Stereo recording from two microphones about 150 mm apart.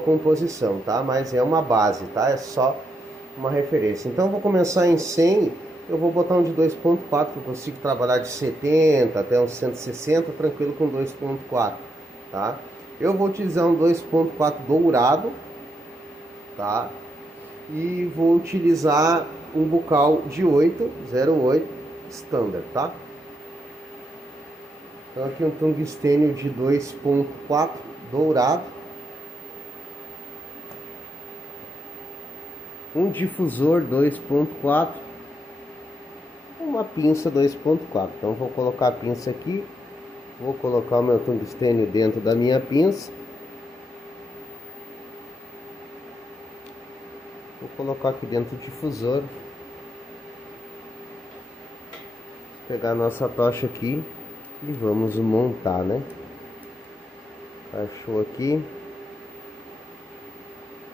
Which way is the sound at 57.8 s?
20° left (ahead or behind).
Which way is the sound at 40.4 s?
20° left (ahead or behind).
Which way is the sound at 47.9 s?
20° left (ahead or behind).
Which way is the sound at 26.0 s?
20° right (ahead or behind).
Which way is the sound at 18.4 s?
20° right (ahead or behind).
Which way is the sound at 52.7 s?
20° left (ahead or behind).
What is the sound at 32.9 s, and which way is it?
Speech, 10° left (ahead or behind).